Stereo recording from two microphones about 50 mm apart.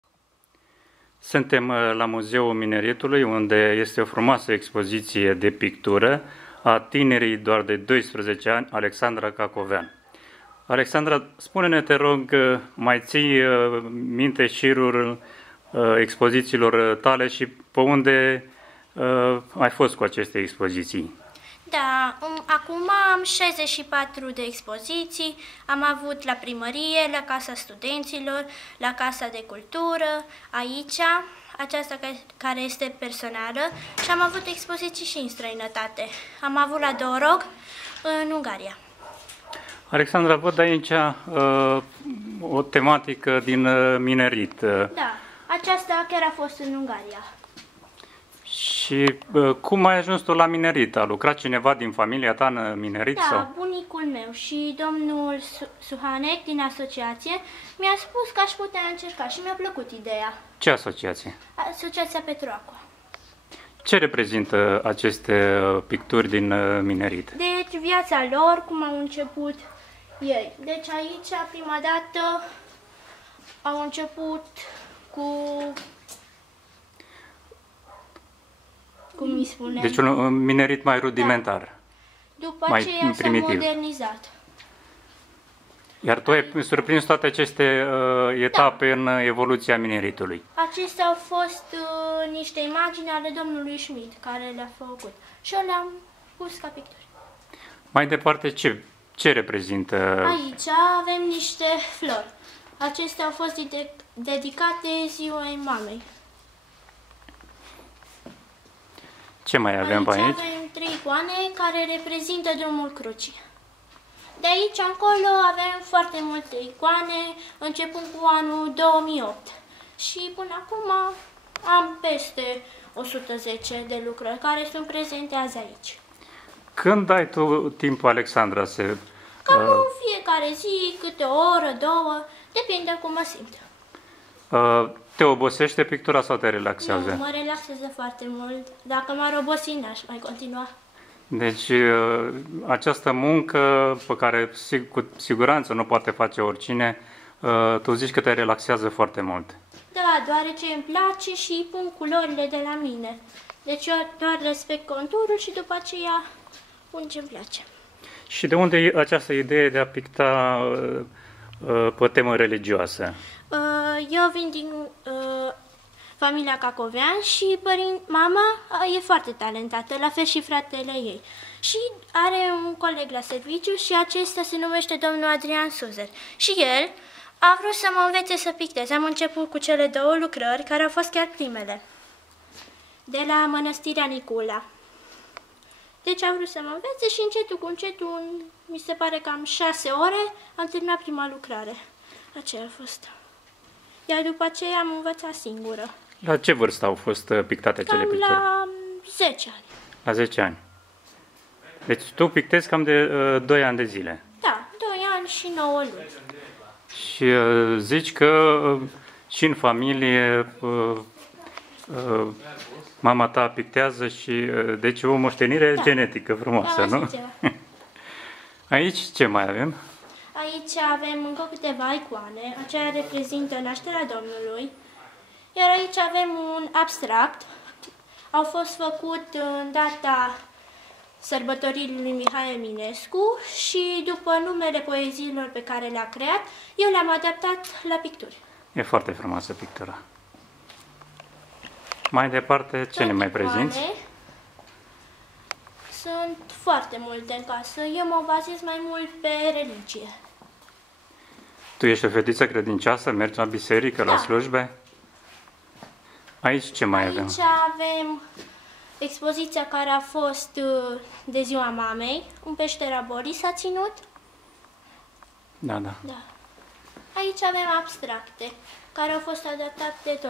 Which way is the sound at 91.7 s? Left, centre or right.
Right.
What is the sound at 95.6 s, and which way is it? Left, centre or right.
Speech, right.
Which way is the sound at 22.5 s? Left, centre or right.
Centre.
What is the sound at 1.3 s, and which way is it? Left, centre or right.
Speech, centre.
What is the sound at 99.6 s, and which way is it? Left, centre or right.
Speech, left.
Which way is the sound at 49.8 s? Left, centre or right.
Left.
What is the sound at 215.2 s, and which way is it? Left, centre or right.
Speech, left.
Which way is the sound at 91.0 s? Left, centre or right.
Centre.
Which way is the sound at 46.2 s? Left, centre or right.
Right.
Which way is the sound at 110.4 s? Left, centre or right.
Centre.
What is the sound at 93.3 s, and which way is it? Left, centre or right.
Speech, right.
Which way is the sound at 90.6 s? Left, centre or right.
Right.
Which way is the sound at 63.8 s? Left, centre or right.
Left.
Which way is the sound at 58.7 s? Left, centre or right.
Right.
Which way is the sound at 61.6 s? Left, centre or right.
Right.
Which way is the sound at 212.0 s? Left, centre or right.
Centre.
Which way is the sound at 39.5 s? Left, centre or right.
Left.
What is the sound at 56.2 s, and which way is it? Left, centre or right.
A woman's voice, right.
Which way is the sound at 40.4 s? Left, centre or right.
Centre.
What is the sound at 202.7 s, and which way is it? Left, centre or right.
Speech, centre.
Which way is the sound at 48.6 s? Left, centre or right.
Left.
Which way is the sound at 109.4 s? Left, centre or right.
Left.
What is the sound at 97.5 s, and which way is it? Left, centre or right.
Speech, centre.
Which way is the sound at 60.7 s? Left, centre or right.
Centre.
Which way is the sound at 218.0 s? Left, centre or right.
Centre.